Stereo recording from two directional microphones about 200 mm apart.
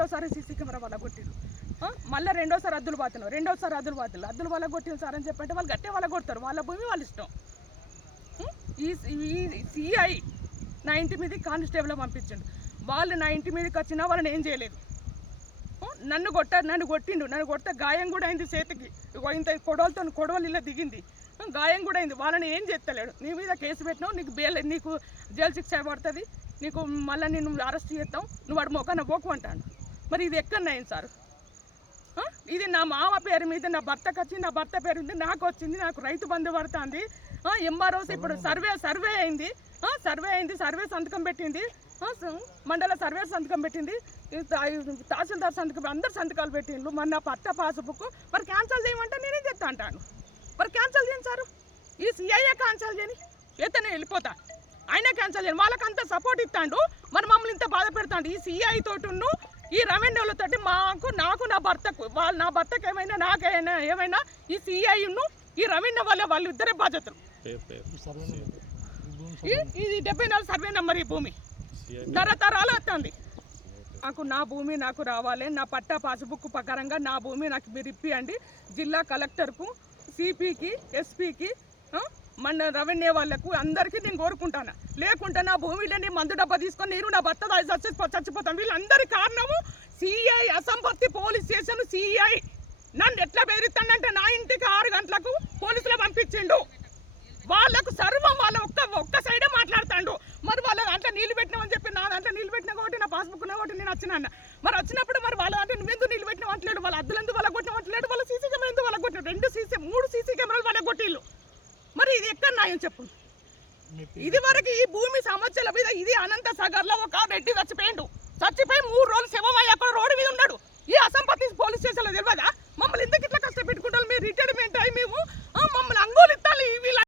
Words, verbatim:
ఒకసారి CC camera వాళ్ళ కొట్టిరు, మళ్ళీ రెండోసారి అద్దులు పాతున్నారు, రెండోసారి అద్దులు పాతులు అద్దులు వాళ్ళ కొట్టిన సార్ అని చెప్పంటే వాళ్ళు గట్టే వాళ్ళ కొడతారు, వాళ్ళ భూమి వాళ్ళ ఇష్టం. ఈ సిఐ నా ఇంటి మీద కానిస్టేబుల్ పంపించండు, వాళ్ళు నా ఇంటి మీదకి వచ్చినా వాళ్ళని ఏం చేయలేదు. నన్ను కొట్టారు, నన్ను కొట్టిండు, నన్ను కొడితే గాయం కూడా అయింది చేతికి, ఇంత కొడవలతో కొడవలు ఇలా దిగింది, గాయం కూడా అయింది. వాళ్ళని ఏం చేస్తలేడు. నీ మీద కేసు పెట్టినావు, నీకు బెయిల్ నీకు జైలు శిక్ష పడుతుంది, నీకు మళ్ళీ నిన్ను అరెస్ట్ చేస్తాం, నువ్వు వాడు మొక్కన పోకు అంటాను. మరి ఇది ఎక్కడైంది సార్? ఇది నా మామ పేరు మీద నా భర్తకు వచ్చింది, నా భర్త పేరు ఉంది, నాకు వచ్చింది, నాకు రైతు బంధు పడుతుంది. ఎంఆర్ఓస్ ఇప్పుడు సర్వే సర్వే అయింది సర్వే అయింది సర్వే సంతకం పెట్టింది, మండల సర్వే సంతకం పెట్టింది, తహసీల్దార్ సంతకం, అందరు సంతకాలు పెట్టిండ్రు. మరి నా పట్ట పాస్బుక్ మరి క్యాన్సిల్ చేయమంటే నేనే చెప్తా అంటాను. మరి క్యాన్సిల్ చేయండి సార్, ఈ సిఐఏ క్యాన్సిల్ చేయని అయితే నేను వెళ్ళిపోతా, ఆయన క్యాన్సిల్ చేయను. వాళ్ళకంతా సపోర్ట్ ఇస్తాడు, మరి మమ్మల్ని ఇంత బాధ పెడతాడు. ఈ సిఐ తోటి ఈ రెవెన్యూలతోటి మాకు నాకు నా భర్తకు వాళ్ళు నా భర్తకు ఏమైనా నాకైనా ఏమైనా ఈ సిఐను ఈ రెవెన్యూ వల్ల వాళ్ళు ఇద్దరే బాధ్యతలు. ఇది డెబ్బై నాలుగు సర్వే నెంబర్, ఈ భూమి తరతరాలు వస్తుంది. నాకు నా భూమి నాకు రావాలి, నా పట్టా పాస్బుక్ ప్రకారంగా నా భూమి నాకు మీరు ఇప్పియండి. జిల్లా కలెక్టర్కు, సిపికి, ఎస్పీకి, మన రెవెన్యూ వాళ్ళకు అందరికీ నేను కోరుకుంటాను. లేకుంటే నా భూమిలో నేను మందు డబ్బా తీసుకొని నేను నా భర్త చచ్చి చచ్చిపోతాను. వీళ్ళందరి కారణము సిఐ, అసంపత్తి పోలీస్ స్టేషన్ సిఐ నన్ను ఎట్లా బెదిరిస్తానంటే నా ఇంటికి ఆరు గంటలకు పోలీసులు పంపించిండు. వాళ్ళకు సర్వం వాళ్ళ ఒక్క ఒక్క సైడే మాట్లాడుతాడు. మరి వాళ్ళ దాంట్లో నీళ్ళు పెట్టినామని చెప్పి నా దాంట్లో నీళ్ళు పెట్టినా కాబట్టి నా పాస్బుక్ కాబట్టి నేను వచ్చినా అన్న. మరి వచ్చినప్పుడు మరి వాళ్ళ దాంట్లో నువ్వెందుకు నీళ్ళు పెట్టినా అంటలేడు, వాళ్ళ అద్దులు ఎందుకు వాళ్ళ కొట్టినా అంటలేడు, వాళ్ళ సీసీ కెమెరా ఎందుకు వాళ్ళ కొట్టినాడు, రెండు సీసీ మూడు సీసీ కెమెరాలు వాళ్ళ కొట్టిళ్ళు. మరి ఇది ఎక్కడ న్యాయం చెప్పు? ఇది వరకు ఈ భూమి సమస్యల మీద ఇది అనంత సాగర్లో ఒక రెడ్డి చచ్చిపోయిండు, చచ్చిపోయి మూడు రోజులు శవమయ్యి అక్కడ రోడ్డు మీద ఉన్నాడు. ఈ అసంపత్తి పోలీస్ స్టేషన్లో తెలియదా? మమ్మల్ని ఎందుకు ఇట్లా కష్టపెట్టుకుంటారు? మీరు రిటైర్మెంట్ అయ్యి మేము మమ్మల్ని అంగోలు ఇస్తాలి వీళ్ళ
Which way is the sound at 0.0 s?
10° right (ahead or behind).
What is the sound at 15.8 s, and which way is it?
Speech, 10° right (ahead or behind).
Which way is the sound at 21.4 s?
10° right (ahead or behind).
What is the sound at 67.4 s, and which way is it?
Speech, 40° right (ahead or behind).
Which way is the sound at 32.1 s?
10° right (ahead or behind).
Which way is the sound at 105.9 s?
10° right (ahead or behind).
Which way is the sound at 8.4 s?
10° right (ahead or behind).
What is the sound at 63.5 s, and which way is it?
Speech, 5° right (ahead or behind).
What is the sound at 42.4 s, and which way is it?
Speech, 10° right (ahead or behind).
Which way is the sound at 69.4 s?
10° right (ahead or behind).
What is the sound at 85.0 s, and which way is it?
Speech, 10° right (ahead or behind).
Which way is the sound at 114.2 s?
10° right (ahead or behind).